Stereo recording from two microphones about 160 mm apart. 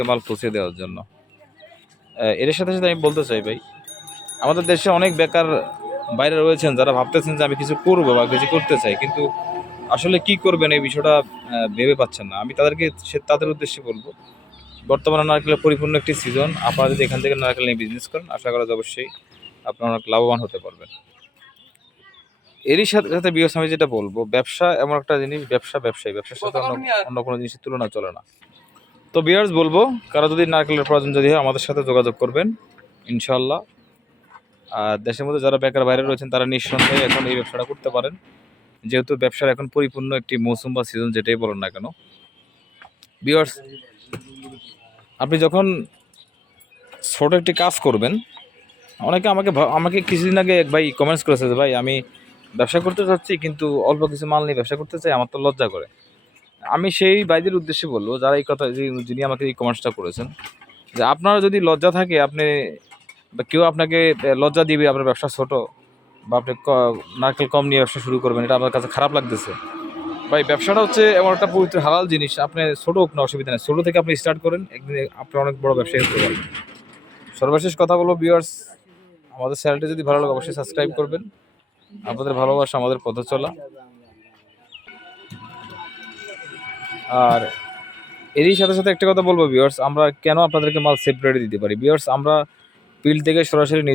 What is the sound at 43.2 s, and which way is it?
Speech, centre (ahead or behind).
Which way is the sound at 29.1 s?
Centre (ahead or behind).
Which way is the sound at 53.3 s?
Centre (ahead or behind).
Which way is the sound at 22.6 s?
5° left (ahead or behind).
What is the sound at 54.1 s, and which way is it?
Speech, 20° right (ahead or behind).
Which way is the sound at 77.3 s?
5° left (ahead or behind).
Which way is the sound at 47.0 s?
20° left (ahead or behind).